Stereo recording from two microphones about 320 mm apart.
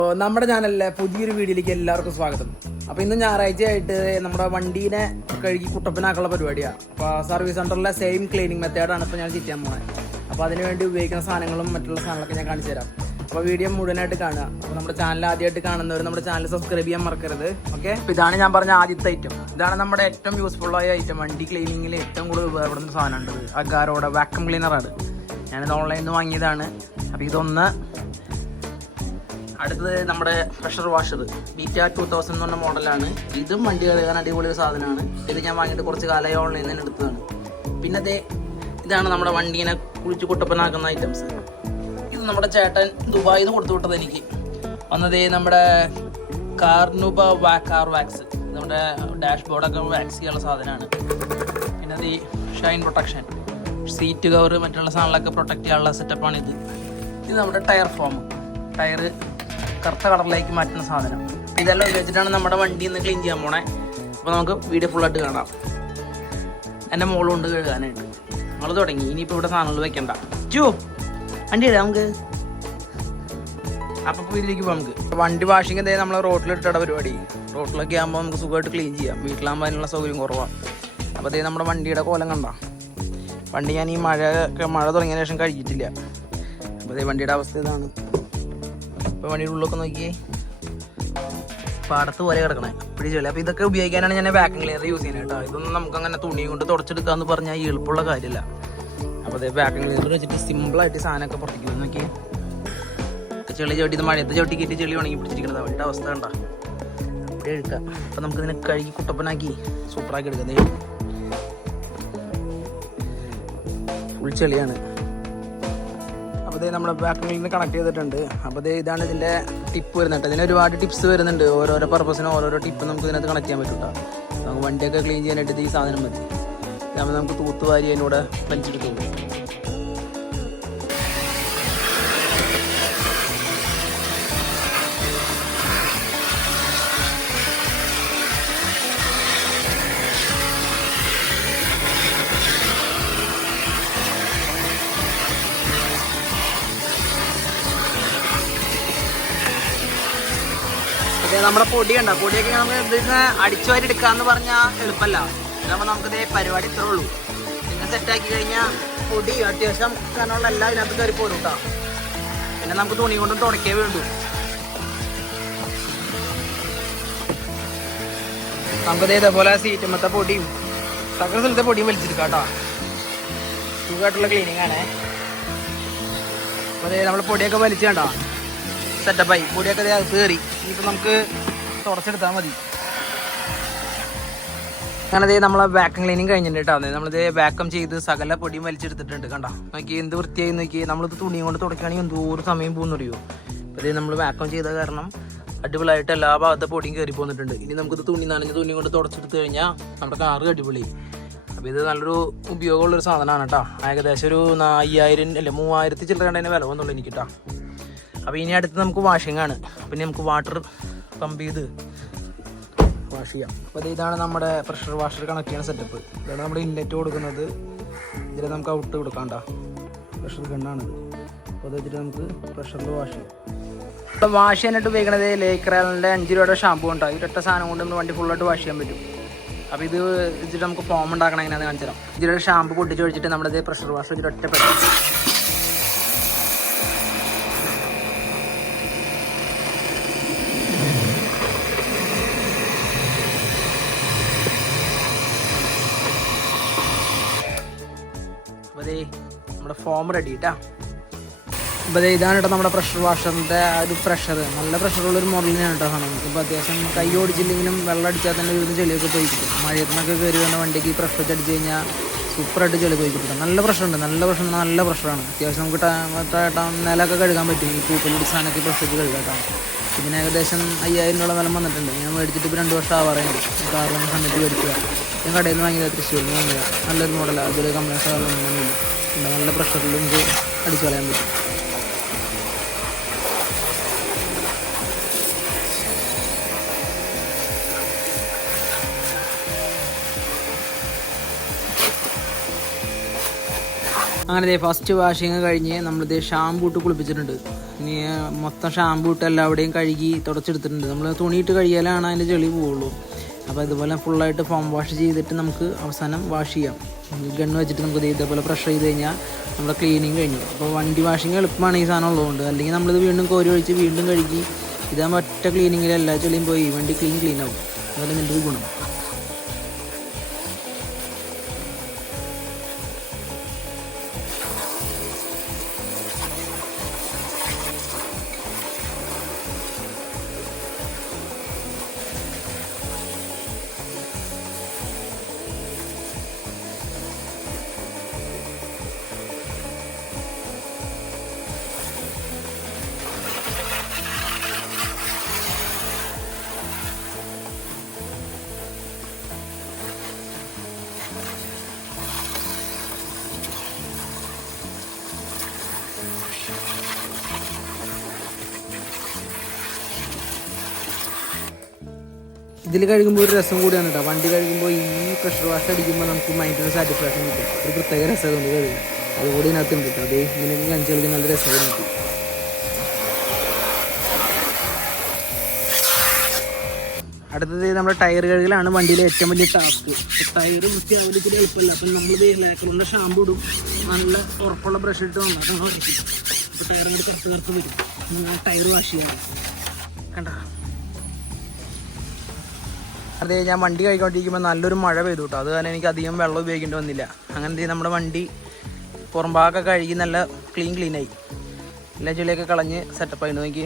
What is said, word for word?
നമ്മുടെ ചാനലിലെ പുതിയൊരു വീഡിയോയിലേക്ക് എല്ലാവർക്കും സ്വാഗതം. അപ്പോൾ ഇന്ന് ഞായറാഴ്ചയായിട്ട് നമ്മുടെ വണ്ടീനെ കഴുകി കുട്ടപ്പനാക്കുള്ള പരിപാടിയാണ്. അപ്പോൾ സർവീസ് സെൻ്ററിലെ സെയിം ക്ലീനിങ് മെത്തേഡാണ് ഇപ്പോൾ ഞാൻ ചെയ്യാൻ പോകുന്നത്. അപ്പോൾ അതിനുവേണ്ടി ഉപയോഗിക്കുന്ന സാധനങ്ങളും മറ്റുള്ള സാധനങ്ങളൊക്കെ ഞാൻ കാണിച്ചു തരാം. അപ്പോൾ വീഡിയോ മുഴുവനായിട്ട് കാണുക. അപ്പോൾ നമ്മുടെ ചാനൽ ആദ്യമായിട്ട് കാണുന്നവർ നമ്മുടെ ചാനൽ സബ്സ്ക്രൈബ് ചെയ്യാൻ മറക്കരുത്. ഓക്കെ, അപ്പോൾ ഇതാണ് ഞാൻ പറഞ്ഞ ആദ്യത്തെ ഐറ്റം. ഇതാണ് നമ്മുടെ ഏറ്റവും യൂസ്ഫുള്ളായ ഐറ്റം. വണ്ടി ക്ലീനിങ്ങിൽ ഏറ്റവും കൂടുതൽ ഉപയോഗപ്പെടുന്ന സാധനമുണ്ട്. അഗാരോടെ വാക്യൂം ക്ലീനറാണ്. ഞാനിത് ഓൺലൈനിൽ നിന്ന് വാങ്ങിയതാണ്. അപ്പോൾ ഇതൊന്ന്. അടുത്തത് നമ്മുടെ pressure washer beta two thousand എന്ന് പറഞ്ഞ മോഡലാണ്. ഇതും വണ്ടി കഴുകാൻ അടിപൊളി ഒരു സാധനമാണ്. ഇത് ഞാൻ വാങ്ങിയിട്ട് കുറച്ച് കാലമായി ഓൺലൈനിൽ നിന്ന് എടുത്തതാണ്. പിന്നെ അതേ ഇതാണ് നമ്മുടെ വണ്ടീനെ കുളിച്ച് കുട്ടപ്പനാക്കുന്ന ഐറ്റംസ്. ഇത് നമ്മുടെ ചേട്ടൻ ദുബായിൽ നിന്ന് കൊടുത്തു വിട്ടത് എനിക്ക്. വന്നതേ നമ്മുടെ കാർനുബ വാ കാർ വാക്സ്, നമ്മുടെ ഡാഷ് ബോർഡൊക്കെ വാക്സ് ചെയ്യാനുള്ള സാധനമാണ്. പിന്നെ അത് ഈ ഷൈൻ പ്രൊട്ടക്ഷൻ, സീറ്റ് കവർ മറ്റുള്ള സാധനങ്ങളൊക്കെ പ്രൊട്ടക്ട് ചെയ്യാനുള്ള സെറ്റപ്പാണ് ഇത്. ഇത് നമ്മുടെ ടയർ ഫോം, ടയർ കറുത്ത കളറിലേക്ക് മാറ്റുന്ന സാധനം. ഇതെല്ലാം ഉപയോഗിച്ചിട്ടാണ് നമ്മുടെ വണ്ടി ഒന്ന് ക്ലീൻ ചെയ്യാൻ പോണേ. അപ്പോൾ നമുക്ക് വീഡിയോ ഫുള്ളായിട്ട് കാണാം. എൻ്റെ മോളും ഉണ്ട് കഴുകാനായിട്ട്. നമ്മൾ തുടങ്ങി. ഇനിയിപ്പോൾ ഇവിടെ സാധനങ്ങൾ വെക്കണ്ട. ചൂ വണ്ടി ഇടാം നമുക്ക്. അപ്പോൾ വീട്ടിലേക്ക് പോകാം. നമുക്ക് വണ്ടി വാഷിംഗ് എന്തായാലും നമ്മൾ റോട്ടിലിട്ടിട്ട പരിപാടി. റോട്ടിലൊക്കെ ആകുമ്പോൾ നമുക്ക് സുഖമായിട്ട് ക്ലീൻ ചെയ്യാം. വീട്ടിലാകുമ്പോൾ അതിനുള്ള സൗകര്യം കുറവാണ്. അപ്പോൾ അതേ നമ്മുടെ വണ്ടിയുടെ കോലം കണ്ട. വണ്ടി ഞാൻ ഈ മഴ മഴ തുടങ്ങിയ ശേഷം കഴിച്ചിട്ടില്ല. അപ്പോൾ അതേ വണ്ടിയുടെ അവസ്ഥ ഇതാണ്. ഇപ്പോൾ വണ്ടിയുടെ ഉള്ളൊക്കെ നോക്കിയേ, പാടത്ത് പോലെ കിടക്കണേ പിടിച്ചില്ല. അപ്പോൾ ഇതൊക്കെ ഉപയോഗിക്കാനാണ് ഞാൻ വാക്യൂം ക്ലീനർ യൂസ് ചെയ്യുന്നത് കേട്ടോ. ഇതൊന്നും നമുക്ക് അങ്ങനെ തുണി കൊണ്ട് തുടച്ചെടുക്കാമെന്ന് പറഞ്ഞാൽ എളുപ്പമുള്ള കാര്യമില്ല. അപ്പോൾ അതേ വാക്യൂം ക്ലീനർ വെച്ചിട്ട് സിമ്പിളായിട്ട് സാധനമൊക്കെ പുറത്തേക്ക് നോക്കി ചെളി ചവിട്ടി, ഇത് മഴയത്ത് ചവിട്ടി കയറ്റി ചെളി ഉണങ്ങി പിടിച്ചിരിക്കുന്നത് വണ്ടിയുടെ അവസ്ഥ കണ്ട അവിടെ എടുക്കാം. അപ്പോൾ നമുക്കിതിനെ കഴുകി കുട്ടപ്പനാക്കി സൂപ്പറാക്കി എടുക്കുന്നത്. ഫുൾ ചെളിയാണ്. അപ്പോൾ ഇതേ നമ്മുടെ വാക്യൂം ക്ലീനർ കണക്ട് ചെയ്തിട്ടുണ്ട്. അപ്പോൾ ഇതേ ഇതാണ് ഇതിൻ്റെ ടിപ്പ് വരുന്നത്. ഇതിന് ഒരുപാട് ടിപ്സ് വരുന്നുണ്ട്. ഓരോരോ പർപ്പസിന് ഓരോരോ ടിപ്പ് നമുക്ക് ഇതിനകത്ത് കണക്ട് ചെയ്യാൻ പറ്റും കേട്ടോ. നമുക്ക് വണ്ടിയൊക്കെ ക്ലീൻ ചെയ്യാനായിട്ട് ഈ സാധനം മതി. ഇതാകുമ്പോൾ നമുക്ക് തൂത്തുവാരി അതിനൂടെ വലിച്ചെടുക്കും. നമ്മുടെ പൊടി കണ്ട പൊടിയൊക്കെ നമുക്ക് ഇതിന് അടിച്ചു വാരി എടുക്കാന്ന് പറഞ്ഞാൽ എളുപ്പമല്ല. നമ്മൾ നമുക്കിത് പരിപാടി ഇത്രേ ഉള്ളൂ. നിങ്ങൾ സെറ്റാക്കി കഴിഞ്ഞാൽ പൊടി അത്യാവശ്യം കാരണമുള്ള എല്ലാം ഇതിനകത്ത് കയറി പോരും കേട്ടോ. പിന്നെ നമുക്ക് തുണി കൊണ്ടും തുടക്കേ വേണ്ടു. നമുക്കിത് ഇതേപോലെ സീറ്റുമത്തെ പൊടിയും സകല സ്ഥലത്തെ പൊടിയും വലിച്ചെടുക്കാം കേട്ടോ. സുഖമായിട്ടുള്ള ക്ലീനിങ് ആണ്. അപ്പോൾ അതേ നമ്മൾ പൊടിയൊക്കെ വലിച്ചു കണ്ടോ സെറ്റപ്പായി. പൊടിയൊക്കെ കയറി ഇനിയിപ്പോൾ നമുക്ക് തുടച്ചെടുത്താൽ മതി. അങ്ങനതേ നമ്മളെ വാക്യൂം ക്ലീനിങ് കഴിഞ്ഞിട്ടുണ്ട് കേട്ടോ. നമ്മളിത് വാക്യൂം ചെയ്ത് സകല പൊടിയും വലിച്ചെടുത്തിട്ടുണ്ട്. കണ്ടോ നോക്കി എന്ത് വൃത്തിയായി നോക്കി. നമ്മളിത് തുണിയും കൊണ്ട് തുടക്കുകയാണെങ്കിൽ എന്തോരം സമയം പോകുന്നറിയോ. അപ്പോൾ ഇത് നമ്മൾ വാക്യൂം ചെയ്ത കാരണം അടിപൊളിയായിട്ട് എല്ലാ ഭാഗത്തെ പൊടിയും കയറി പോന്നിട്ടുണ്ട്. ഇനി നമുക്കിത് തുണി നനഞ്ഞ് തുണി കൊണ്ട് തുടച്ചെടുത്ത് കഴിഞ്ഞാൽ നമ്മുടെ കാറ് അടിപൊളി. അപ്പോൾ ഇത് നല്ലൊരു ഉപയോഗമുള്ളൊരു സാധനമാണ് കേട്ടോ. ഏകദേശം ഒരു അയ്യായിരം അല്ലേ മൂവായിരത്തി ചില്ലറേണ്ടതിന് വില വന്നുള്ളൂ എനിക്ക് കേട്ടോ. അപ്പോൾ ഇനി അടുത്ത് നമുക്ക് വാഷിംഗ് ആണ്. പിന്നെ നമുക്ക് വാട്ടർ പമ്പ് ചെയ്ത് വാഷ് ചെയ്യാം. അപ്പോൾ ഇതാണ് നമ്മുടെ പ്രഷർ വാഷർ കണക്ട് ചെയ്യുന്ന സെറ്റപ്പ്. ഇതാണ് നമ്മുടെ ഇൻലെറ്റ് കൊടുക്കുന്നത്. ഇതിൽ നമുക്ക് ഔട്ട് കൊടുക്കാണ്ട പ്രഷർ ഗണ്ണാണിത്. അപ്പോൾ അത് വെച്ചിട്ട് നമുക്ക് പ്രഷറിൽ വാഷ് ചെയ്യാം. ഇപ്പോൾ വാഷ് ചെയ്യാനായിട്ട് ഉപയോഗിക്കുന്നത് ലേക്രാലിൻ്റെ അഞ്ച് രൂപയുടെ ഷാമ്പൂ ഉണ്ടാകും. ഈ ഒറ്റ സാധനം കൊണ്ട് നമ്മൾ വണ്ടി ഫുള്ളായിട്ട് വാഷ് ചെയ്യാൻ പറ്റും. അപ്പോൾ ഇത് വെച്ചിട്ട് നമുക്ക് ഫോം ഉണ്ടാക്കണം എങ്ങനെയാണെന്ന് കാണിച്ചു തരാം. ഇതിലൊരു ഷാമ്പൂ പൊട്ടിച്ച് ഒഴിച്ചിട്ട് നമ്മുടെ ഇത് പ്രഷർ വാഷർ വെച്ചിട്ട് ഒറ്റ പറ്റും. അപ്പോൾ അതേ നമ്മുടെ ഫോം റെഡി കേട്ടാ. അപ്പോൾ ഇതാണ് കേട്ടോ നമ്മുടെ പ്രഷർ വാഷറിൻ്റെ ആ ഒരു പ്രഷർ. നല്ല പ്രഷറുള്ളൊരു മോഡലിനാണ് കേട്ടോ സാധനം. ഇപ്പോൾ അത്യാവശ്യം കൈ ഓടിച്ചില്ലെങ്കിലും വെള്ളം അടിച്ചാൽ തന്നെ ഒരു ചെളിയൊക്കെ പോയി കിട്ടും. മഴയത്തുനിന്നൊക്കെ കയറി വന്ന വണ്ടിക്ക് പ്രഷർ വെച്ച് അടിച്ച് കഴിഞ്ഞാൽ സൂപ്പറായിട്ട് ചെളി പോയി കിട്ടും. നല്ല പ്രഷറുണ്ട്, നല്ല പ്രഷർ നല്ല പ്രഷറാണ്. അത്യാവശ്യം നമുക്ക് നിലമൊക്കെ കഴുകാൻ പറ്റും. ഈ പൂപ്പലൊരു സാധനമൊക്കെ പ്രഷർ വെച്ച് കഴുകാം. ഇതിന് ഏകദേശം അയ്യായിരം രൂപ നിലം വന്നിട്ടുണ്ട്. ഞാൻ മേടിച്ചിട്ട് ഇപ്പോൾ രണ്ട് വർഷം ആവാറുണ്ട്. കാറിലാണ് സമയത്ത് മേടിക്കുക. ഞാൻ കടയിൽ നിന്ന് വാങ്ങിയത് തൃശ്ശൂരിൽ നിന്ന് വാങ്ങിയത്. നല്ലൊരു മോഡലാണ്. അതിൽ കംപ്ലൈൻസ് ഒന്നുമില്ല. നല്ല പ്രഷറിൽ നമുക്ക് അടിച്ചു കളയാൻ പറ്റും. അങ്ങനെ ഫസ്റ്റ് വാഷിങ് കഴിഞ്ഞ് നമ്മളിത് ഷാമ്പൂ ഇട്ട് കുളിപ്പിച്ചിട്ടുണ്ട്. ഇനി മൊത്തം ഷാമ്പൂ ഇട്ട് എല്ലാവിടെയും കഴുകി തുടച്ചെടുത്തിട്ടുണ്ട്. നമ്മൾ തുണിയിട്ട് കഴുകിയാലാണ് അതിൻ്റെ ചെളി പോവുള്ളൂ. അപ്പോൾ ഇതുപോലെ ഫുള്ളായിട്ട് ഫോം വാഷ് ചെയ്തിട്ട് നമുക്ക് അവസാനം വാഷ് ചെയ്യാം. ഗണ്ണ് വെച്ചിട്ട് നമുക്ക് ഇതേപോലെ പ്രഷർ ചെയ്ത് കഴിഞ്ഞാൽ നമ്മുടെ ക്ലീനിങ് കഴിഞ്ഞു. അപ്പോൾ വണ്ടി വാഷിങ് എളുപ്പമാണ് ഈ സാധനം ഉള്ളതുകൊണ്ട്. അല്ലെങ്കിൽ നമ്മളിത് വീണ്ടും കോരി ഒഴിച്ച് വീണ്ടും കഴുകി ഇതാകുമ്പോൾ ഒറ്റ ക്ലീനിങ്ങിൽ എല്ലാ ചെളിയും പോയി വണ്ടി ക്ലീൻ ക്ലീൻ ആവും. അതാണ് ഇതിൻ്റെ ഒരു ഗുണം. ഇതിൽ കഴുകുമ്പോൾ ഒരു രസം കൂടിയാണ് കേട്ടോ. വണ്ടി കഴുകുമ്പോൾ ഈ പ്രഷർ വാഷ് അടിക്കുമ്പോൾ നമുക്ക് മൈൻഡിന് സാറ്റിസ്ഫാക്ഷൻ കിട്ടും. ഒരു പ്രത്യേക രസം കൊണ്ട് കഴുകും. അതുകൂടി ഇതിനകത്തുണ്ട് കേട്ടോ. അതേ ഇങ്ങനെയൊക്കെ കാണിച്ചു കളിക്കാൻ നല്ല രസം കിട്ടും. അടുത്തത് നമ്മുടെ ടയർ കഴുകലാണ് വണ്ടിയിലെ ഏറ്റവും വലിയ ടാസ്ക്. ടയർ വൃത്തിയാവില്ല ഇത്തിരി എളുപ്പമില്ല. അപ്പം നമ്മളിത് ലാക്കറുള്ള ഷാമ്പൂ ഇടും. നല്ല ഉറപ്പുള്ള ബ്രഷ് ഇട്ട് നന്നാക്കണം വരയ്ക്കും. അപ്പോൾ ടയറിൻ്റെ കറുത്ത് കറുത്ത് വരും. ടയർ വാഷ് ചെയ്യാൻ കണ്ട. അതെ ഞാൻ വണ്ടി കഴിക്കൊണ്ടിരിക്കുമ്പോൾ നല്ലൊരു മഴ പെയ്തു കേട്ടോ. അത് കാരണം എനിക്ക് അധികം വെള്ളം ഉപയോഗിക്കേണ്ടി വന്നില്ല. അങ്ങനെ നമ്മുടെ വണ്ടി പുറം ഭാഗമൊക്കെ കഴുകി നല്ല ക്ലീൻ ക്ലീനായി. എല്ലാ ചെളിയൊക്കെ കളഞ്ഞ് സെറ്റപ്പായി നോക്കി.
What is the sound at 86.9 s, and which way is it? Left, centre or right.
Speech, centre.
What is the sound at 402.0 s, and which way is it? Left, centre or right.
Speech, centre.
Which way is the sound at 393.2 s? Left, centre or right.
Centre.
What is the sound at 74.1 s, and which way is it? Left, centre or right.
Speech, centre.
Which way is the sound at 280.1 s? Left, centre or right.
Centre.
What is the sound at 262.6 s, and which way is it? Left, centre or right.
Speech, centre.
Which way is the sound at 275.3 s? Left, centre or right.
Centre.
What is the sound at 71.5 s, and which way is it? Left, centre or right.
Speech, centre.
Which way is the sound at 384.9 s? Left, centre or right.
Centre.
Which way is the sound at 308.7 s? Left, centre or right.
Centre.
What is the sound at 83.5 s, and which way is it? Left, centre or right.
Speech, centre.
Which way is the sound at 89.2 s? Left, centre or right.
Centre.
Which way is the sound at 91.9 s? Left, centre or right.
Centre.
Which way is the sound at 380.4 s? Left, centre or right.
Right.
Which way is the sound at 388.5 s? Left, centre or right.
Centre.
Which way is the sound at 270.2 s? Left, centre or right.
Centre.